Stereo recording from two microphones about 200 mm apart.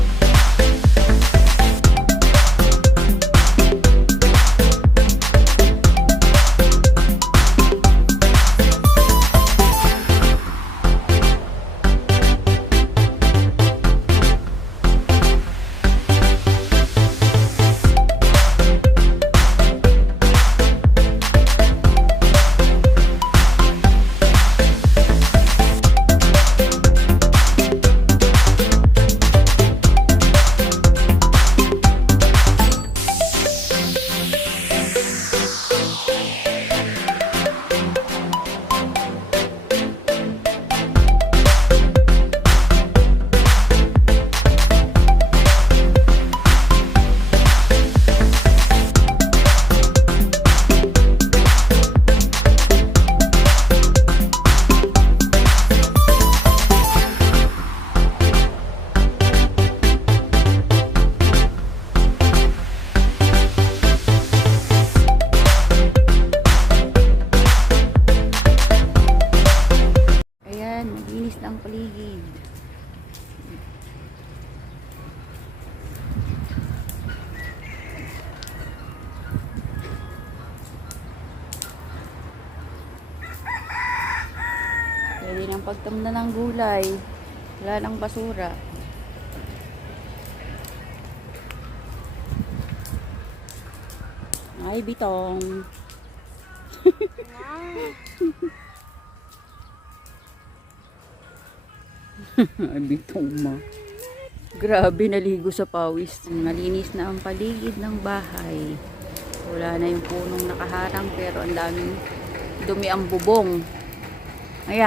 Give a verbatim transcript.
Pwede ng pagtamna ng gulay. Wala ng basura. Ay, bitong. Ay, bitong ma. Grabe, naligo sa pawis. Malinis na ang paligid ng bahay. Wala na yung punong nakaharang pero ang daming dumi ang bubong. Ayan.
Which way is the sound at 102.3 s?
Centre (ahead or behind).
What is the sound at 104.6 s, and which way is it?
Speech, centre (ahead or behind).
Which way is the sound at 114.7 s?
5° right (ahead or behind).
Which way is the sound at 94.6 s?
25° left (ahead or behind).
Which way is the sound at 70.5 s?
Centre (ahead or behind).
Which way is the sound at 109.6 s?
Centre (ahead or behind).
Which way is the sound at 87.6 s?
5° right (ahead or behind).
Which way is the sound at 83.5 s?
10° left (ahead or behind).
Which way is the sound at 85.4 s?
25° right (ahead or behind).